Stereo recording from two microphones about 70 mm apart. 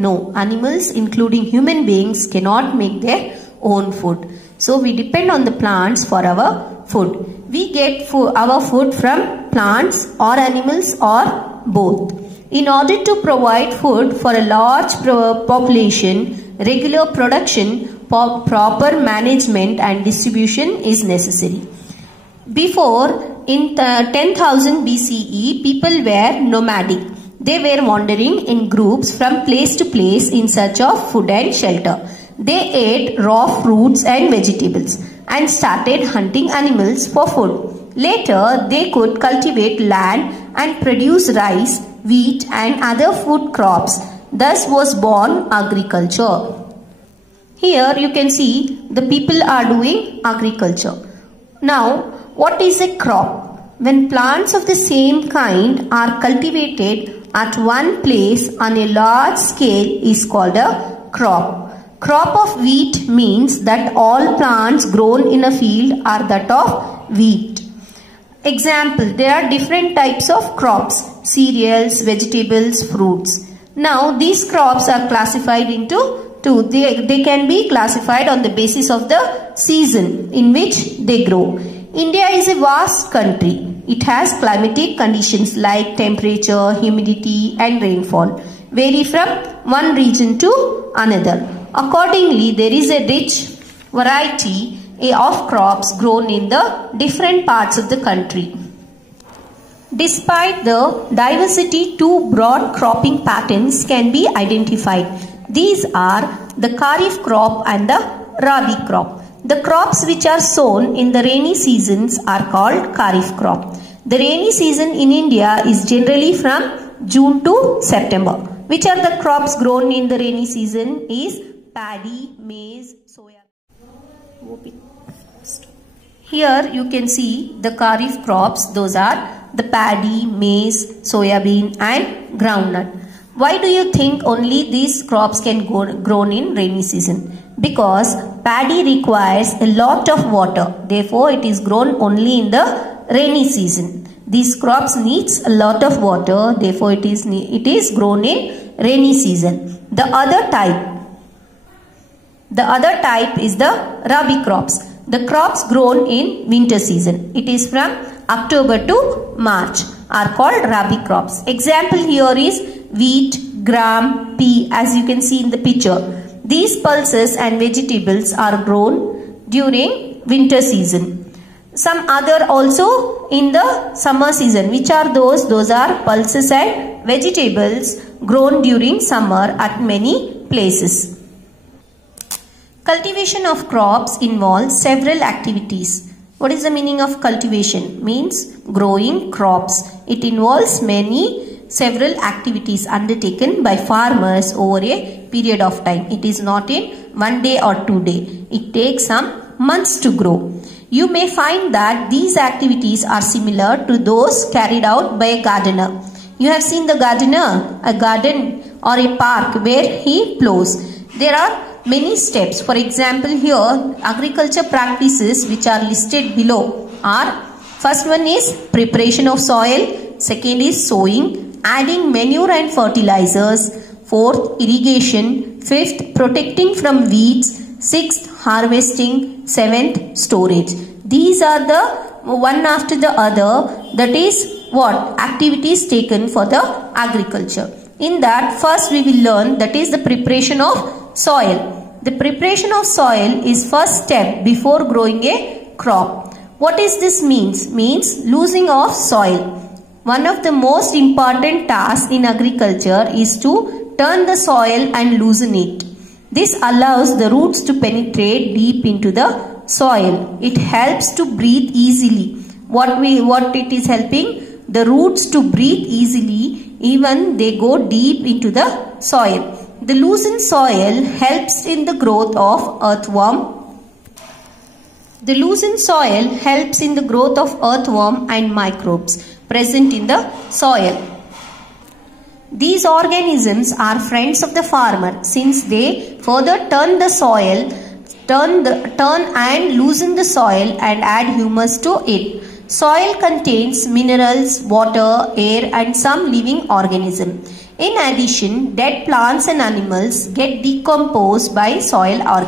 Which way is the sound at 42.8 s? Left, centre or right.
Centre.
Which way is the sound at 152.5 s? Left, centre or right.
Centre.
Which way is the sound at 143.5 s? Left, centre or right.
Centre.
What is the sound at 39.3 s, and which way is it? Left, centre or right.
A woman's voice, right.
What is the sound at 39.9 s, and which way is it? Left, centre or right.
A woman's voice, centre.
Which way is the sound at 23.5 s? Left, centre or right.
Right.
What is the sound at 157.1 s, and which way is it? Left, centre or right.
A woman's voice, centre.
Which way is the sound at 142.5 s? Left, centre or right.
Centre.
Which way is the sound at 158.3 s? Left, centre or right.
Centre.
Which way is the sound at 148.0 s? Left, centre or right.
Centre.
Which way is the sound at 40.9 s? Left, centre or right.
Right.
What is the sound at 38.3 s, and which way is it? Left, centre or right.
A woman's voice, centre.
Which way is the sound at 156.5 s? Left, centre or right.
Centre.